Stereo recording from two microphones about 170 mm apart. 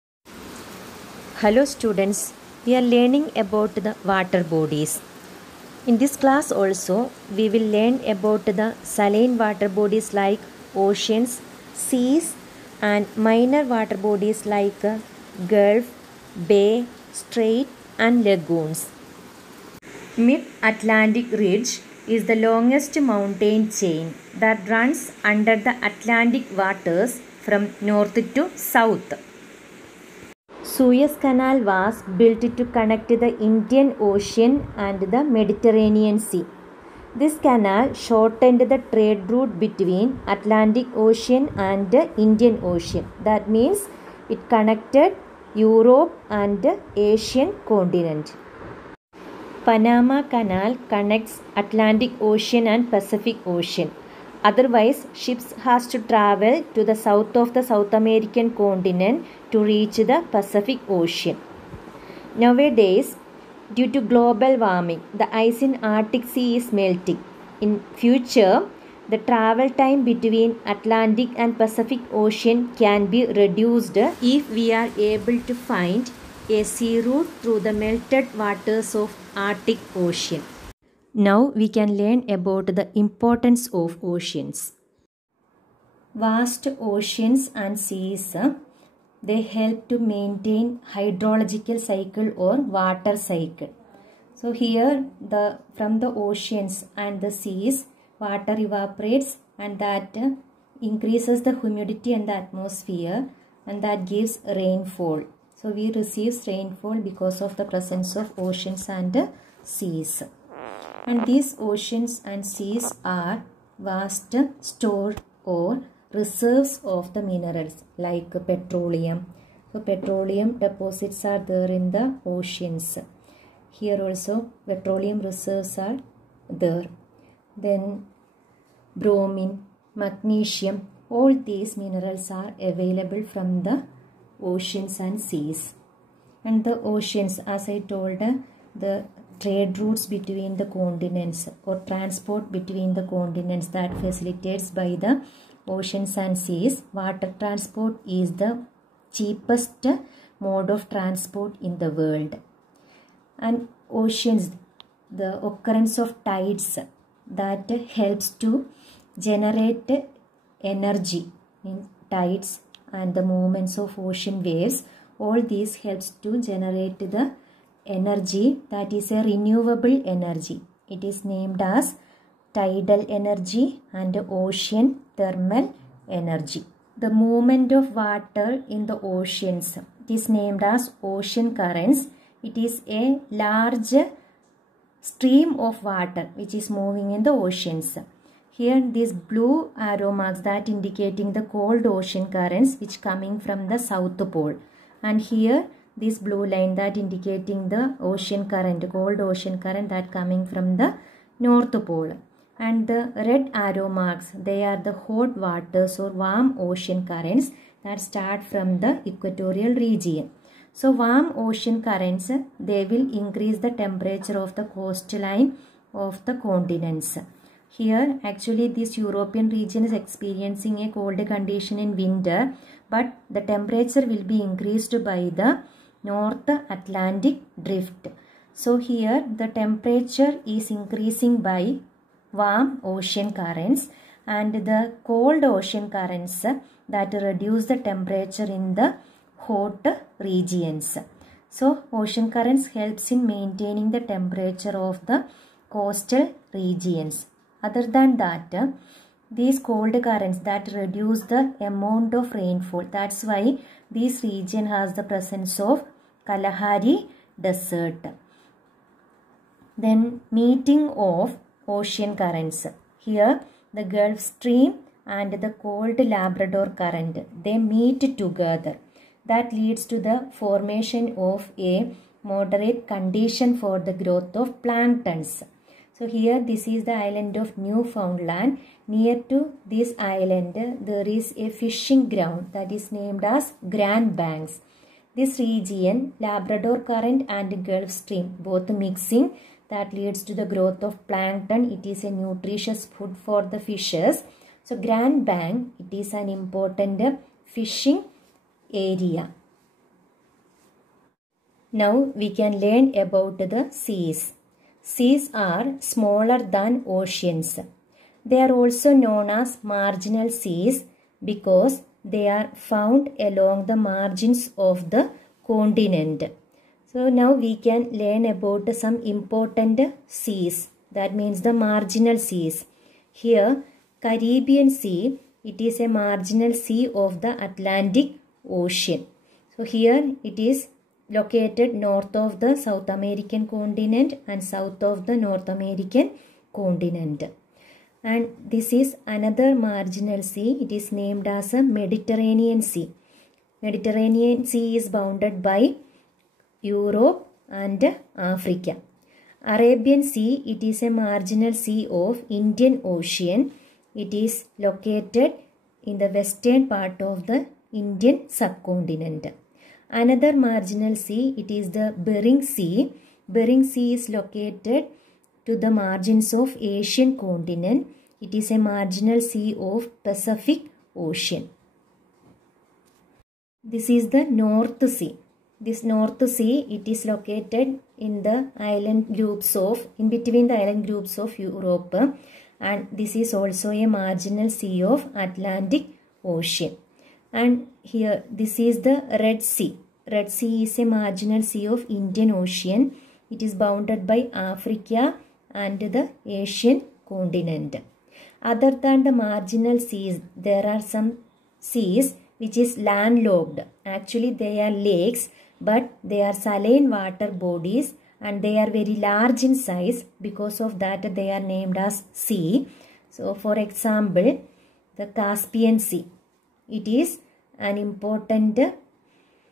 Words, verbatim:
Hello students, we are learning about the water bodies. In this class also, we will learn about the saline water bodies like oceans, seas, and minor water bodies like gulf, bay, strait, and lagoons. Mid-Atlantic Ridge is the longest mountain chain that runs under the Atlantic waters from north to south. Suez Canal was built to connect the Indian Ocean and the Mediterranean Sea. This canal shortened the trade route between Atlantic Ocean and the Indian Ocean. That means it connected Europe and the Asian continent. Panama Canal connects Atlantic Ocean and Pacific Ocean. Otherwise, ships has to travel to the south of the South American continent to reach the Pacific Ocean. Nowadays, due to global warming, the ice in Arctic Sea is melting. In future, the travel time between Atlantic and Pacific Ocean can be reduced if we are able to find a sea route through the melted waters of Arctic Ocean. Now we can learn about the importance of oceans. Vast oceans and seas, they help to maintain hydrological cycle or water cycle. So here the from the oceans and the seas, water evaporates and that increases the humidity in the atmosphere and that gives rainfall. So we receive rainfall because of the presence of oceans and seas. And these oceans and seas are vast store or reserves of the minerals like petroleum. So petroleum deposits are there in the oceans. Here also petroleum reserves are there. Then bromine, magnesium, all these minerals are available from the oceans and seas. And the oceans, as I told, the trade routes between the continents or transport between the continents that facilitates by the oceans and seas. Water transport is the cheapest mode of transport in the world. And oceans, the occurrence of tides that helps to generate energy in tides and the movements of ocean waves. All these helps to generate the energy that is a renewable energy. It is named as tidal energy and ocean thermal energy. The movement of water in the oceans, it is named as ocean currents. It is a large stream of water which is moving in the oceans. Here these blue arrow marks that indicating the cold ocean currents which coming from the south pole. And here this blue line that indicating the ocean current, cold ocean current that coming from the north pole. And the red arrow marks, they are the hot waters or warm ocean currents that start from the equatorial region. So warm ocean currents, they will increase the temperature of the coastline of the continents. Here actually this European region is experiencing a cold condition in winter, but the temperature will be increased by the North Atlantic drift. So here the temperature is increasing by warm ocean currents, and the cold ocean currents that reduce the temperature in the hot regions. So ocean currents helps in maintaining the temperature of the coastal regions. Other than that, these cold currents that reduce the amount of rainfall. That's why this region has the presence of Kalahari Desert. Then meeting of ocean currents. Here the Gulf Stream and the cold Labrador current, they meet together. That leads to the formation of a moderate condition for the growth of planktons. So here this is the island of Newfoundland. Near to this island there is a fishing ground that is named as Grand Banks. This region, Labrador current and Gulf Stream both mixing, that leads to the growth of plankton. It is a nutritious food for the fishes. So Grand Bank, it is an important fishing area. Now we can learn about the seas. Seas are smaller than oceans. They are also known as marginal seas because they are found along the margins of the continent. So now we can learn about some important seas. That means the marginal seas. Here Caribbean Sea, it is a marginal sea of the Atlantic Ocean. So here it is located north of the South American continent and south of the North American continent. And this is another marginal sea. It is named as a Mediterranean Sea. Mediterranean Sea is bounded by Europe and Africa. Arabian Sea, it is a marginal sea of Indian Ocean. It is located in the western part of the Indian subcontinent. Another marginal sea, it is the Bering Sea. Bering Sea is located to the margins of Asian continent. It is a marginal sea of Pacific Ocean. This is the North Sea. This North Sea, it is located in the island groups of, in between the island groups of Europe, and this is also a marginal sea of Atlantic Ocean. And here this is the Red Sea. Red Sea is a marginal sea of Indian Ocean. It is bounded by Africa and the Asian continent. Other than the marginal seas, there are some seas which is landlocked. Actually they are lakes, but they are saline water bodies and they are very large in size. Because of that they are named as sea. So for example, the Caspian Sea. It is an important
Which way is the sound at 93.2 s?
30° left (ahead or behind).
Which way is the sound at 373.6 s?
40° left (ahead or behind).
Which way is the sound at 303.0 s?
40° left (ahead or behind).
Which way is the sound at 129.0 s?
30° left (ahead or behind).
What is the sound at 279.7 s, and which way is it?
A woman's voice, 35° left (ahead or behind).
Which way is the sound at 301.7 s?
40° left (ahead or behind).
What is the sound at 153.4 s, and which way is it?
A woman's voice, 30° left (ahead or behind).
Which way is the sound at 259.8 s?
35° left (ahead or behind).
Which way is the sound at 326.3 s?
45° left (ahead or behind).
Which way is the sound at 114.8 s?
30° left (ahead or behind).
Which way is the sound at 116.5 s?
30° left (ahead or behind).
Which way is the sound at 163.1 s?
30° left (ahead or behind).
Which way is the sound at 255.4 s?
30° left (ahead or behind).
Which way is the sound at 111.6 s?
35° left (ahead or behind).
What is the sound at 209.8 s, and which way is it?
A woman's voice, 30° left (ahead or behind).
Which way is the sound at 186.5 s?
30° left (ahead or behind).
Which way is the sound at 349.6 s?
50° left (ahead or behind).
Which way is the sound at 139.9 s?
40° left (ahead or behind).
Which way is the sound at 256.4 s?
30° left (ahead or behind).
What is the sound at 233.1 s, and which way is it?
A woman's voice, 30° left (ahead or behind).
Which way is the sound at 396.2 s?
45° left (ahead or behind).